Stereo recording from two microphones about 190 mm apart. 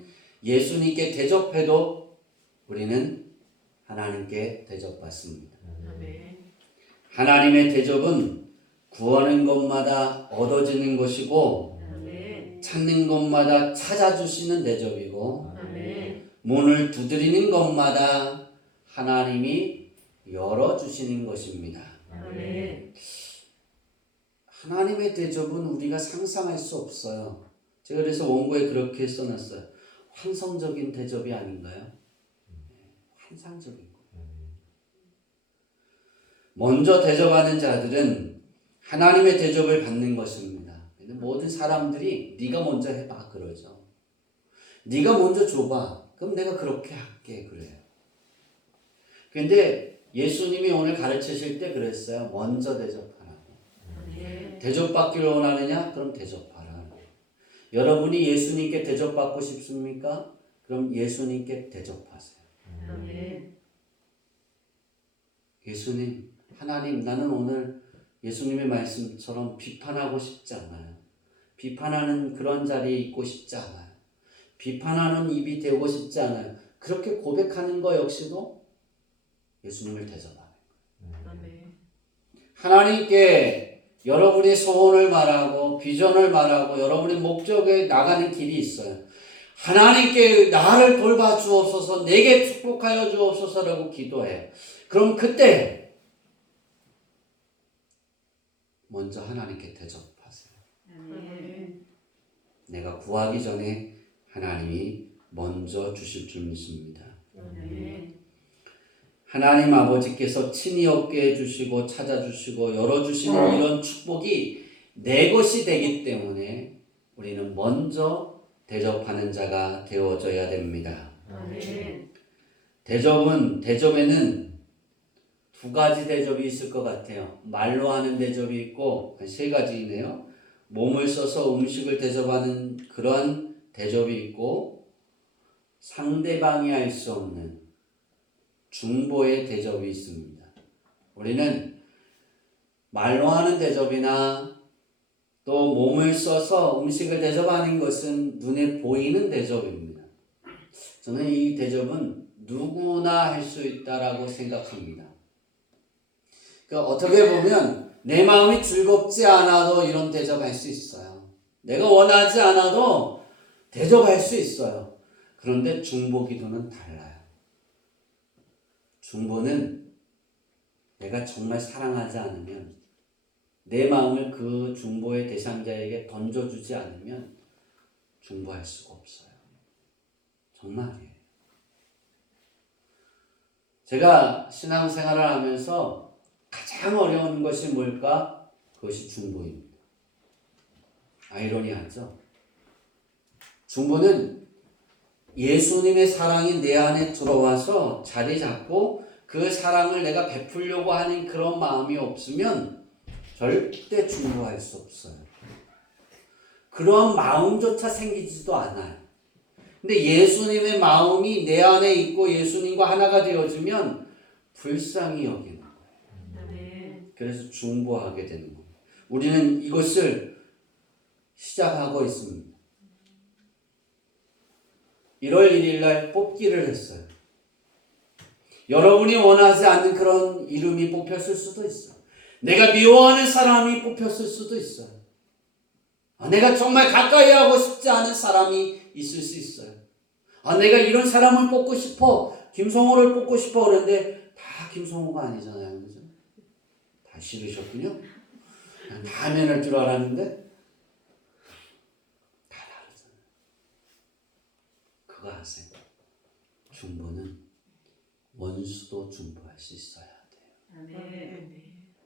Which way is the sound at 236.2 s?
50° right (ahead or behind).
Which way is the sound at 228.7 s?
50° right (ahead or behind).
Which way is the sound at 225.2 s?
45° right (ahead or behind).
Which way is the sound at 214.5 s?
50° right (ahead or behind).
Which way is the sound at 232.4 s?
50° right (ahead or behind).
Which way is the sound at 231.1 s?
45° right (ahead or behind).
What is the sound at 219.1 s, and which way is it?
Speech, 50° right (ahead or behind).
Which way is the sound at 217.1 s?
50° right (ahead or behind).